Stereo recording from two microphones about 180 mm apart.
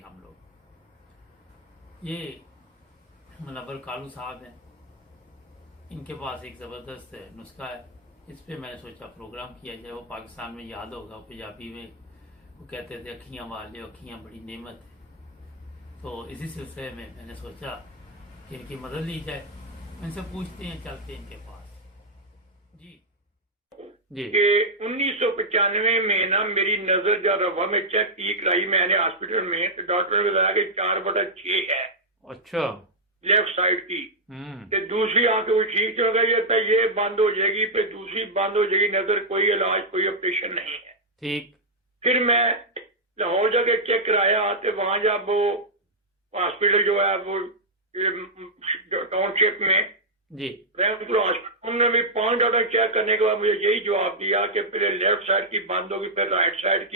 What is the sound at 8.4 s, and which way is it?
Speech, 5° left (ahead or behind).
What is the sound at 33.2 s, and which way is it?
Speech, 35° right (ahead or behind).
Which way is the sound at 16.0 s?
5° left (ahead or behind).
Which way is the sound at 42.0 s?
35° right (ahead or behind).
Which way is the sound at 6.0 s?
5° left (ahead or behind).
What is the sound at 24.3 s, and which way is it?
Speech, 40° right (ahead or behind).